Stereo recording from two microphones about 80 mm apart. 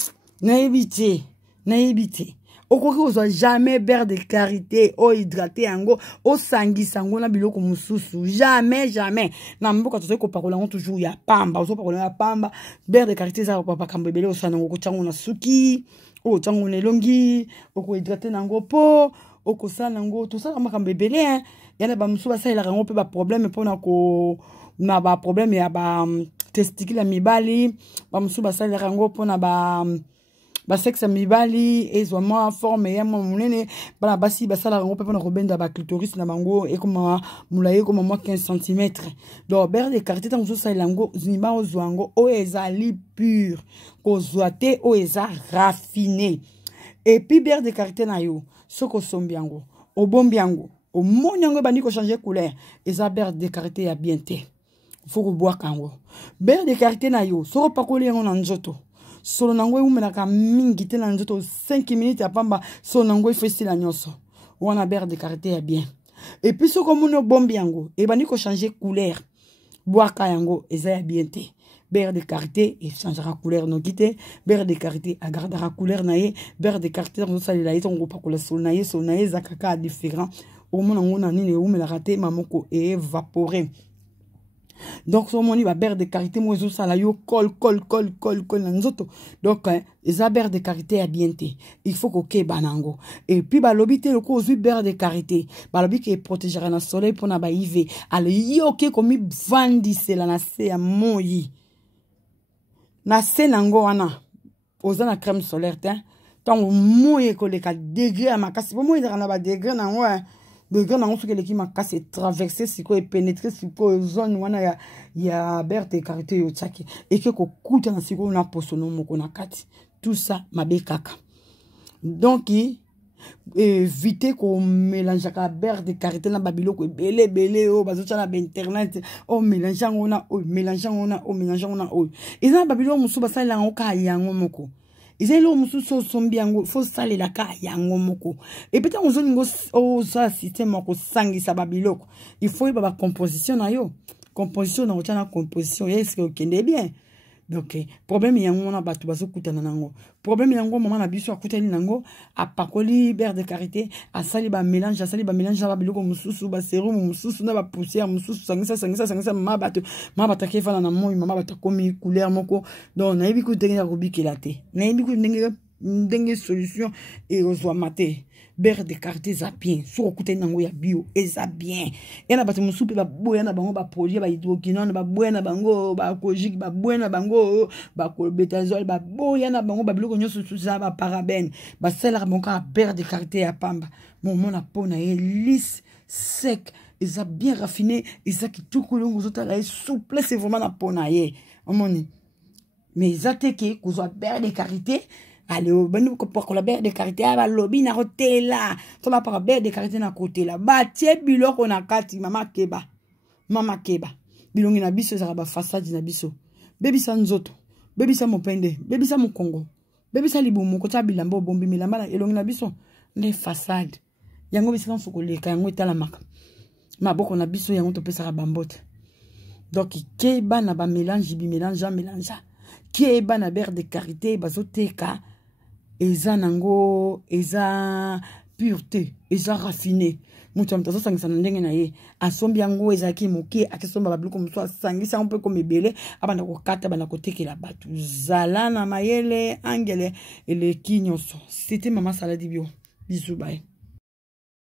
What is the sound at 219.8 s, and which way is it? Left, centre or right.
Speech, left.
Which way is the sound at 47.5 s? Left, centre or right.
Left.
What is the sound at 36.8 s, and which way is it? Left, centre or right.
Speech, left.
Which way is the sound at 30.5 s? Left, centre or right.
Left.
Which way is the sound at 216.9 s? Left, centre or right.
Left.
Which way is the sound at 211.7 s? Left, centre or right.
Left.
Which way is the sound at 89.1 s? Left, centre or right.
Left.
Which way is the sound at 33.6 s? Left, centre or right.
Left.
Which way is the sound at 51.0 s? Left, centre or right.
Left.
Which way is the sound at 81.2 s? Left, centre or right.
Left.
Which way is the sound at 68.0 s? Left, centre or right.
Left.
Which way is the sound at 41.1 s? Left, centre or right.
Left.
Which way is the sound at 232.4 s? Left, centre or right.
Left.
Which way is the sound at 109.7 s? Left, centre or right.
Left.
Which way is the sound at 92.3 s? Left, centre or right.
Left.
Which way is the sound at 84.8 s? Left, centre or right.
Left.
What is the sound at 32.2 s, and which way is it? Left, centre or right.
Speech, left.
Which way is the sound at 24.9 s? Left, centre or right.
Left.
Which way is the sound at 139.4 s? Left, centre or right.
Left.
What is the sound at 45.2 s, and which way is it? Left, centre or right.
Speech, left.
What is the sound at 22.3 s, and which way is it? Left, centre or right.
Speech, centre.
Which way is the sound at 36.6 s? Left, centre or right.
Left.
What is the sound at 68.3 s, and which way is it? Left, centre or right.
Speech, centre.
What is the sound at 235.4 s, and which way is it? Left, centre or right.
Speech, left.